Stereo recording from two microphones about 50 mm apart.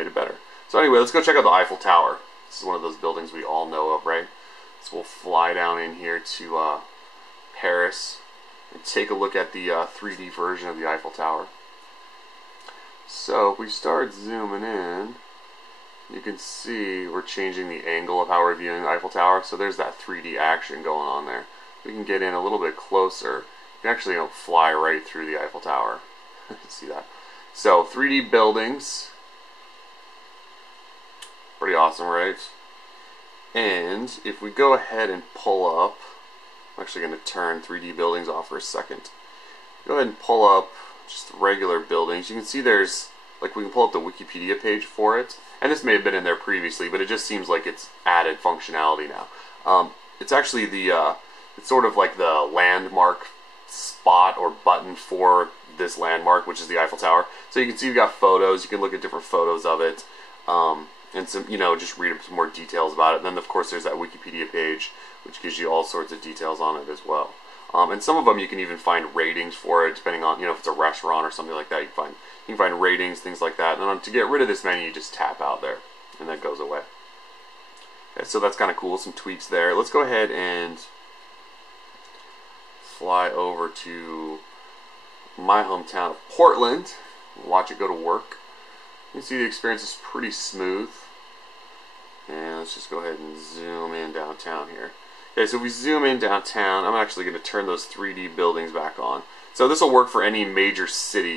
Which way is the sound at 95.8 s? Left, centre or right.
Centre.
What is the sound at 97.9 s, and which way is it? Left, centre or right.
Speech, centre.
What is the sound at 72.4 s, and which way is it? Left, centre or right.
Speech, centre.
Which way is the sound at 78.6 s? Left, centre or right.
Left.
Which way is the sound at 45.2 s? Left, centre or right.
Centre.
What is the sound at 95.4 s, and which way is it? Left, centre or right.
Speech, centre.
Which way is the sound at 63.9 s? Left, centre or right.
Left.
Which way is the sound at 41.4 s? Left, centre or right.
Left.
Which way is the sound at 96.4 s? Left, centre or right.
Centre.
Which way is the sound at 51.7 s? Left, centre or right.
Centre.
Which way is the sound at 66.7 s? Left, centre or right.
Centre.